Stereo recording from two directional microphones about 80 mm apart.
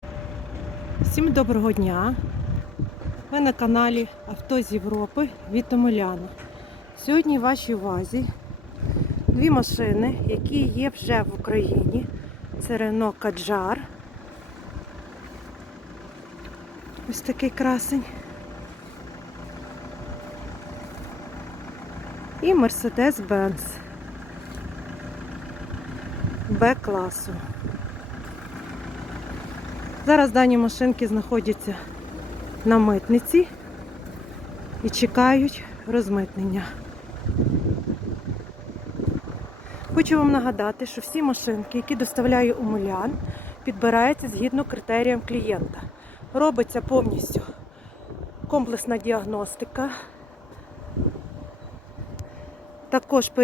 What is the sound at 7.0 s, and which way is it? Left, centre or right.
Speech, left.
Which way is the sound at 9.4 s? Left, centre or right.
Left.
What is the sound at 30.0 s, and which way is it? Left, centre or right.
Speech, centre.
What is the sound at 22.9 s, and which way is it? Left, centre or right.
Speech, centre.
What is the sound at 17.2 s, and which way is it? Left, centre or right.
Speech, centre.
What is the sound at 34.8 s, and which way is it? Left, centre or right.
Speech, centre.